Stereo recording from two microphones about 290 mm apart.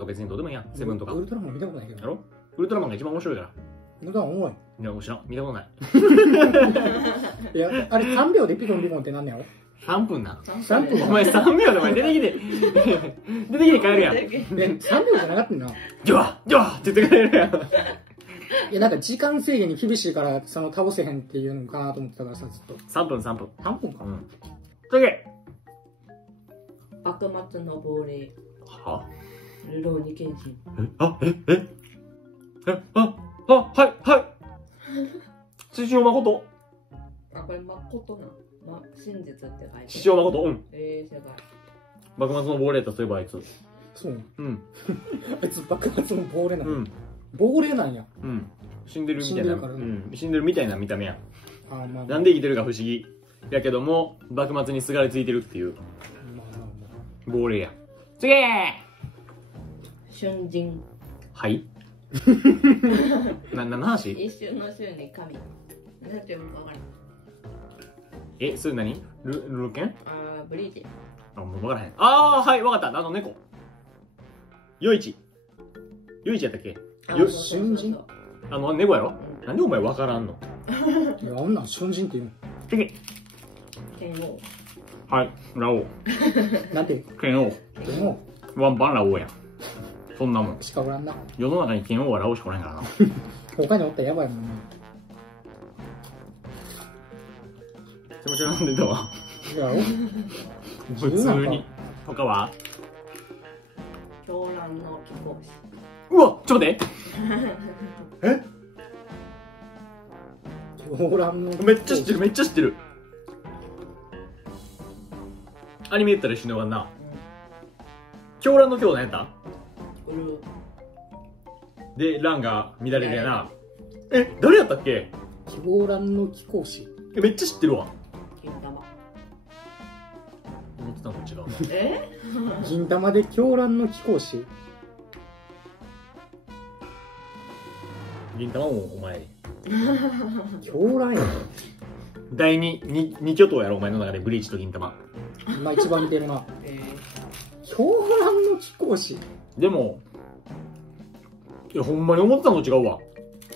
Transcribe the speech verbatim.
別にどうでもいいやん。セブンとか。ウルトラマン見たことないけど。やろ？ウルトラマンが一番面白いから。ウルトラマンおもろい。いや、もう知らん。見たことない。いや、あれさんびょうでピコンピコンってなんねやろ？さんぷんな。さんぷんお前さんびょうでお前出てきて、出てきて帰るやん。ね、さんびょうじゃなかったんな。ジョワジョワって言って帰るやん。いや、なんか時間制限に厳しいから、その倒せへんっていうのかなと思ってたからさ、ずっと。さんぷんさんぷん。さんぷんか。うん。とけ幕末の亡霊。はルローニケンシン。えあ、えええあ、あ、はい、はい。師匠誠。あ、これ誠な。ま、真実って書いてある。師匠誠、うん。えー、正解。幕末の亡霊とそういえばあいつ。そう。うん。あいつ幕末の亡霊なの。うん。亡霊なんや。うん。死んでるみたいな。うん。死んでるみたいな見た目や。あ、まあ、まあ。なんで生きてるか不思議。やけども、幕末にすがりついてるっていう。まあまあまあ。亡霊や。次ー春人。はいな、何の話？一瞬の瞬に神。なんていうのか分からん。え、それ何？ル、ルルケン？あー、ブリーチ。あ、もう分からへん。あー、はい、分かった。あの猫。ヨイチ。ヨイチやったっけ？よ、春人？あの猫やろ？なんでお前分からんの？いや、あんなん春人って言うの。てけ。剣王。はい、ラオウ。なんて？剣王。剣王。ワンパンラオウやん。そんなもん。しかおらんな。世の中に剣王はラオウしかおらんからな。他におったらやばいもんね。気持ち悪いんでたわ。普通に。他は狂乱の貴公子。うわ、ちょっと待って。え狂乱のめっちゃ知ってる、めっちゃ知ってる。アニメ言ったら死ぬわな。狂乱の狂何やったで、乱が乱れるやな。え、誰やったっけ？狂乱の貴公子。え、めっちゃ知ってるわ。銀玉。思ってたのと違うな。え？銀玉で狂乱の貴公子。銀玉もお前。狂乱や。第二、二、二巨頭やろ、お前の中でブリーチと銀玉。まあ一番似てるな。えー、狂乱の貴公子。でも、いや、ほんまに思ってたのと違うわ。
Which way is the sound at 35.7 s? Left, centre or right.
Centre.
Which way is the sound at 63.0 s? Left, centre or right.
Left.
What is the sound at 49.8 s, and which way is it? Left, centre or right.
Speech, centre.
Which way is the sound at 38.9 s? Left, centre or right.
Left.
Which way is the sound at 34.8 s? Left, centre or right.
Left.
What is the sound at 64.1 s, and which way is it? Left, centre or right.
Speech, left.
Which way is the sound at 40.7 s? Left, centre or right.
Left.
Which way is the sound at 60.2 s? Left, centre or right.
Left.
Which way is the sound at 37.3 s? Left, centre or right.
Left.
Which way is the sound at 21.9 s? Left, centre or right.
Centre.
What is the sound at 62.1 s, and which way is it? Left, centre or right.
Speech, centre.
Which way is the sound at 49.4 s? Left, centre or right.
Centre.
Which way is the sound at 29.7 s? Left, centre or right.
Left.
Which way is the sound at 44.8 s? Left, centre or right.
Centre.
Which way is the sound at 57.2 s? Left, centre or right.
Centre.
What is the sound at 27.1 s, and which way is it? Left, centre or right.
Speech, left.